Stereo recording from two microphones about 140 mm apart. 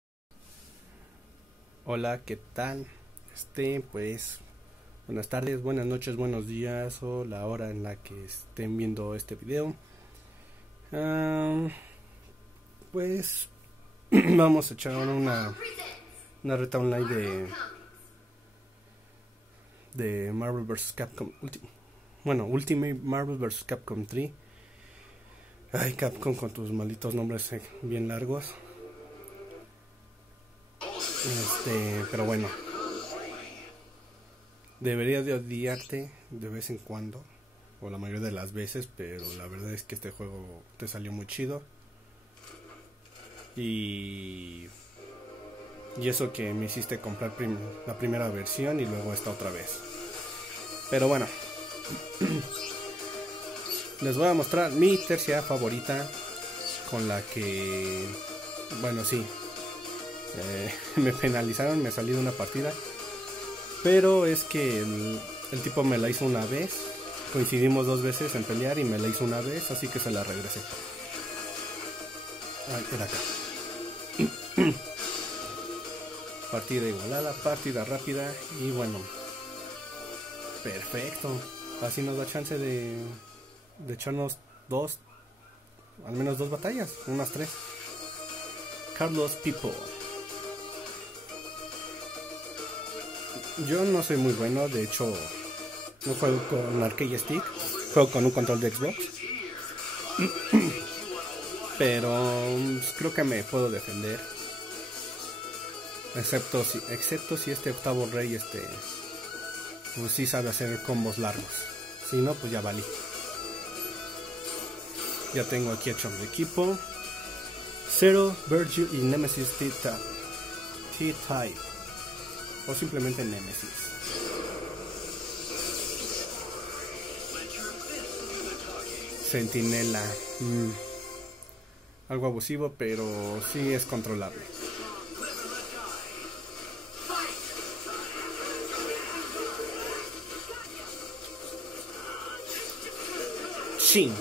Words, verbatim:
Hola, ¿qué tal? Este, pues, buenas tardes, buenas noches, buenos días o la hora en la que estén viendo este video. Uh, pues, vamos a echar una, una reta online de, de Marvel versus. Capcom. Ulti, bueno, Ultimate Marvel versus. Capcom tres. Ay, Capcom con tus malditos nombres eh, bien largos. Este, pero bueno, debería de odiarte de vez en cuando, o la mayoría de las veces, pero la verdad es que este juego te salió muy chido. Y, y eso que me hiciste comprar prim la primera versión y luego esta otra vez. Pero bueno, les voy a mostrar mi tercia favorita, con la que, bueno, sí. Eh, me penalizaron, me salí de una partida, pero es que el, el tipo me la hizo una vez, coincidimos dos veces en pelear y me la hizo una vez, así que se la regresé. Ay, era acá. Partida igualada, partida rápida y bueno, perfecto, así nos da chance de, de echarnos dos, al menos dos batallas, unas tres. Carlos Pipo. Yo no soy muy bueno, de hecho no juego con arcade stick, juego con un control de Xbox. Pero creo que me puedo defender. Excepto si, excepto si este octavo rey este pues sí sabe hacer combos largos. Si no, pues ya valí. Ya tengo aquí hecho mi equipo. Zero, Virgil y Nemesis T-Type. O simplemente Nemesis. Centinela. Mm. Algo abusivo, pero sí es controlable. Shin.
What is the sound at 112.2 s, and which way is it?
Speech, 20° right (ahead or behind).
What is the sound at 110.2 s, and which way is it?
Speech, 10° right (ahead or behind).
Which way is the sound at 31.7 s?
10° right (ahead or behind).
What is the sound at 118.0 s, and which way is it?
Speech, 10° right (ahead or behind).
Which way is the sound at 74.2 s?
10° right (ahead or behind).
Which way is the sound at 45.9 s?
10° right (ahead or behind).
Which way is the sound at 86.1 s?
20° right (ahead or behind).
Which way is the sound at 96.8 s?
15° right (ahead or behind).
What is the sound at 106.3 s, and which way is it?
Speech, 10° right (ahead or behind).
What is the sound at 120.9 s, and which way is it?
Speech, 20° right (ahead or behind).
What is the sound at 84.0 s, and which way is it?
Speech, 20° right (ahead or behind).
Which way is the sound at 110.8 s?
30° right (ahead or behind).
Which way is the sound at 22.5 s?
10° right (ahead or behind).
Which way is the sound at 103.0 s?
5° right (ahead or behind).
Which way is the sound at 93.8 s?
5° right (ahead or behind).